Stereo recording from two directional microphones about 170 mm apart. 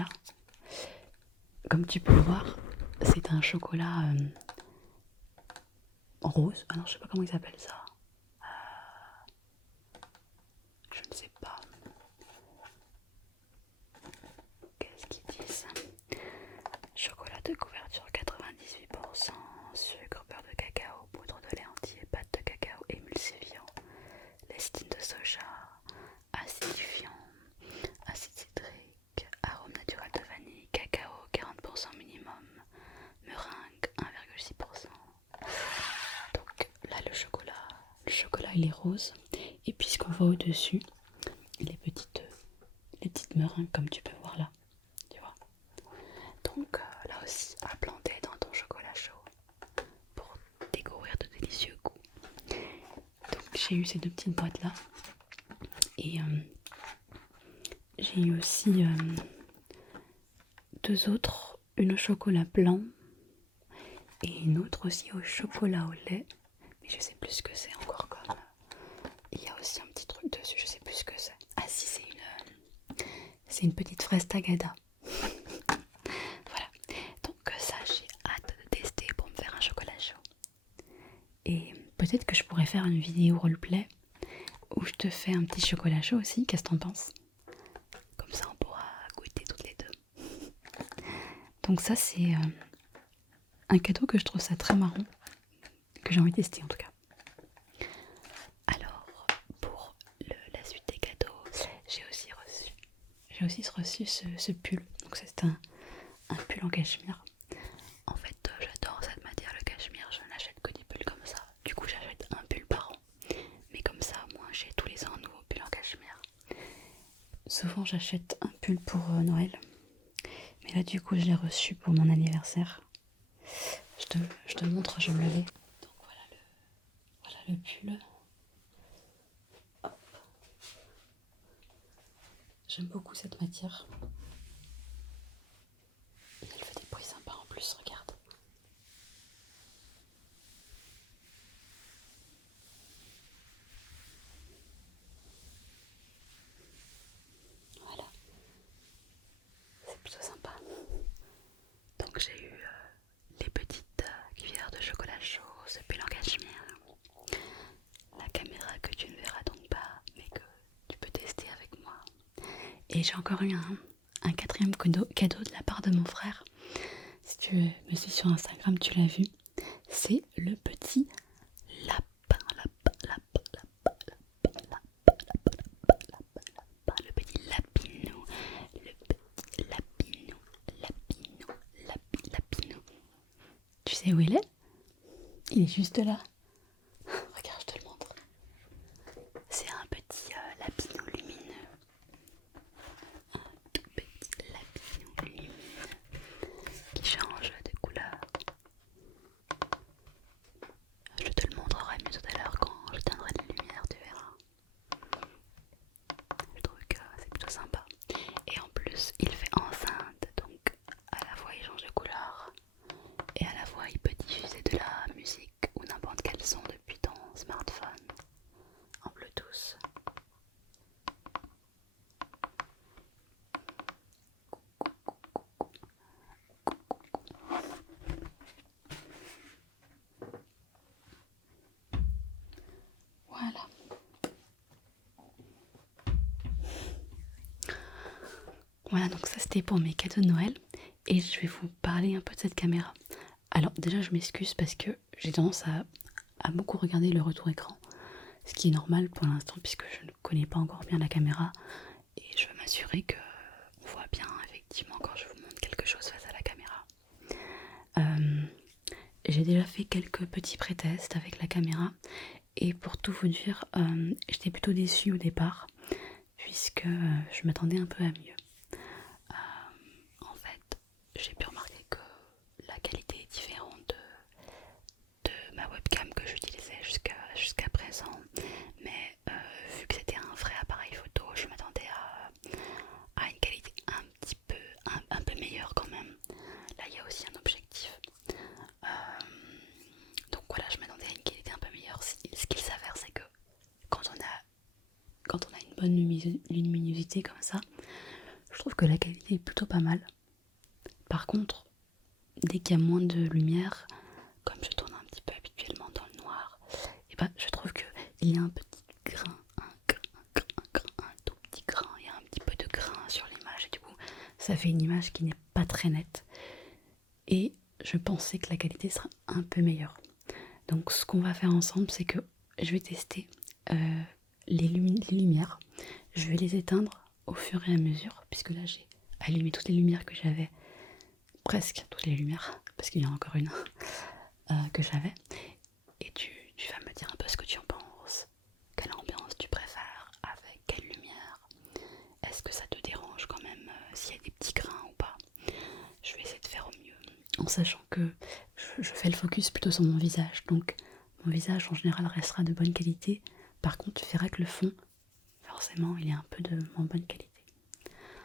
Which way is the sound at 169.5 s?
20° right (ahead or behind).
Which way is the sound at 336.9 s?
25° left (ahead or behind).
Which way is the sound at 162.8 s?
Centre (ahead or behind).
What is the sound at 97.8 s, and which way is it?
Biting, 25° right (ahead or behind).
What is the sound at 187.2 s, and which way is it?
Whispering, 25° left (ahead or behind).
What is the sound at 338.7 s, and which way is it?
Whispering, 25° left (ahead or behind).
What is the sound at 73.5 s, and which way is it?
Speech, 20° left (ahead or behind).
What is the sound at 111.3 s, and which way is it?
Whispering, 50° right (ahead or behind).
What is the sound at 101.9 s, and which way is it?
Whispering, centre (ahead or behind).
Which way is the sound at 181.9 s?
35° right (ahead or behind).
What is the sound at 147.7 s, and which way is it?
Whispering, 30° right (ahead or behind).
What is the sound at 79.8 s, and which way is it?
Whispering, 25° left (ahead or behind).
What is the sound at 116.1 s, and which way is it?
Whispering, 5° left (ahead or behind).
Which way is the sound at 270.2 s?
35° left (ahead or behind).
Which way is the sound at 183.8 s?
Centre (ahead or behind).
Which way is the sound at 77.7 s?
15° left (ahead or behind).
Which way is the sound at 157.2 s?
25° left (ahead or behind).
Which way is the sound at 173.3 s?
25° left (ahead or behind).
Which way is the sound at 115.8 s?
10° right (ahead or behind).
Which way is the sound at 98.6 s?
55° right (ahead or behind).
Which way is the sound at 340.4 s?
30° right (ahead or behind).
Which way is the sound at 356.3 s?
15° left (ahead or behind).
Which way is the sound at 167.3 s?
15° right (ahead or behind).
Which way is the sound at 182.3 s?
60° right (ahead or behind).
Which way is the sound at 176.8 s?
40° left (ahead or behind).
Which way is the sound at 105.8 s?
Centre (ahead or behind).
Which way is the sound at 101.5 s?
10° right (ahead or behind).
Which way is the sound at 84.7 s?
5° left (ahead or behind).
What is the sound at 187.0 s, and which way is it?
Whispering, 10° left (ahead or behind).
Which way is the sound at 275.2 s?
50° right (ahead or behind).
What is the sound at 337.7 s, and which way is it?
Whispering, 15° left (ahead or behind).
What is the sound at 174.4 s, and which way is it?
Plop, 45° right (ahead or behind).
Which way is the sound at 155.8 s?
55° left (ahead or behind).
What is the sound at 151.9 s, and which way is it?
Whispering, 55° right (ahead or behind).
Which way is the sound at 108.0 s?
60° left (ahead or behind).